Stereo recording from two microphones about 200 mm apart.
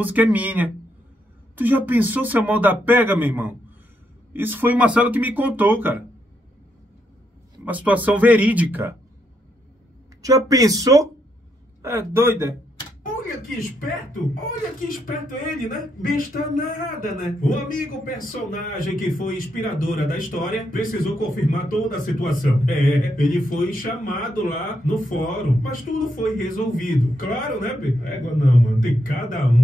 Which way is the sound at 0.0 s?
10° right (ahead or behind).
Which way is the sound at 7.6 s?
10° right (ahead or behind).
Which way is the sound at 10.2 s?
15° right (ahead or behind).